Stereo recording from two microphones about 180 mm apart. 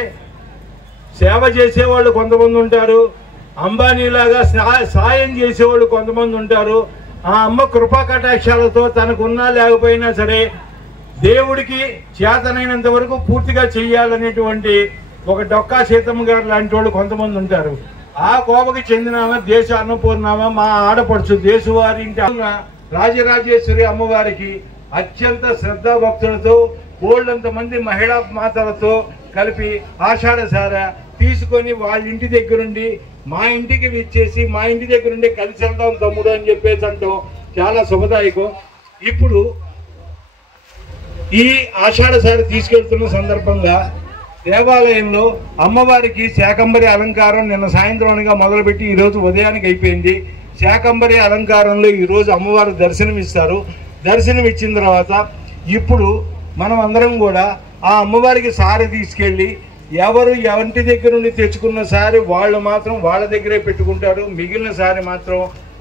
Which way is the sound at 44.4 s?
70° right (ahead or behind).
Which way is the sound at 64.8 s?
5° left (ahead or behind).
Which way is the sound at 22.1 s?
20° left (ahead or behind).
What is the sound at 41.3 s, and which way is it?
A man's voice, 45° right (ahead or behind).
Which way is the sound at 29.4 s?
15° right (ahead or behind).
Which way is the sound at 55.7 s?
25° right (ahead or behind).